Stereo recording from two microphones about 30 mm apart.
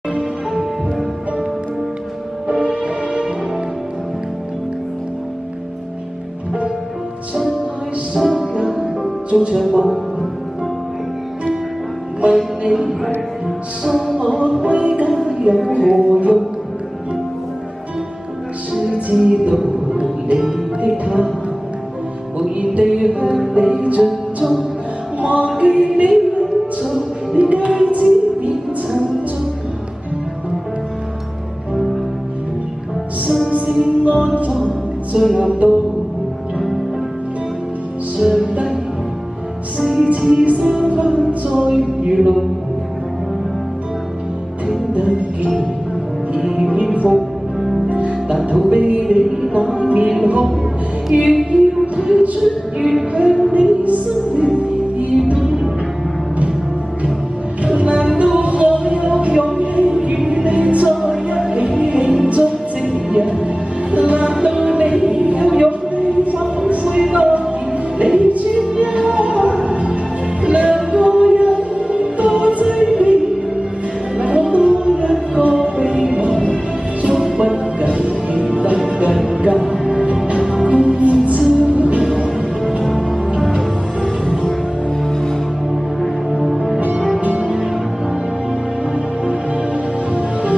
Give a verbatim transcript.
做場夢，問你送我歸家有何用？須知道你的他會對向你盡忠，忘記你隱藏，你句子變沉重。心先安放在暗道，上帝。四次三番再愚弄，聽得見已偏風，但逃避你那面孔，越要退出越向你心亂移動。難道我有勇氣與你在一起慶祝節日？難道你有勇氣粉碎諾言你專一？兩個人多擠迫，我多一個秘密，觸不緊變得更加固執。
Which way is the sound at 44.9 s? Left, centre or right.
Right.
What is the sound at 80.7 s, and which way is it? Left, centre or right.
Music, right.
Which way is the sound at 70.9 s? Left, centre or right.
Right.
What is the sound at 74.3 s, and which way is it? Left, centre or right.
Music, right.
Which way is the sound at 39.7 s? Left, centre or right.
Centre.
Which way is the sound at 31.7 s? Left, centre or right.
Centre.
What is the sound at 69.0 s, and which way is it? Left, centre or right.
Music, right.